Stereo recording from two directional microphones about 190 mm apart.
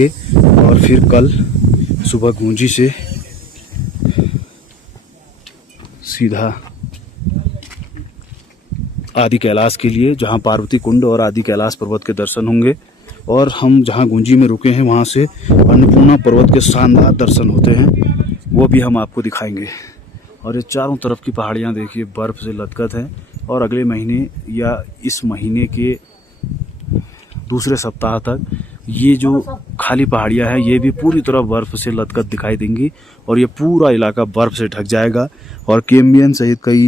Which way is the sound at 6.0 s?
50° left (ahead or behind).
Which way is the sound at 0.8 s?
40° left (ahead or behind).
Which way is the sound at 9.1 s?
30° left (ahead or behind).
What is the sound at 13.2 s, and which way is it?
A man's voice, 20° left (ahead or behind).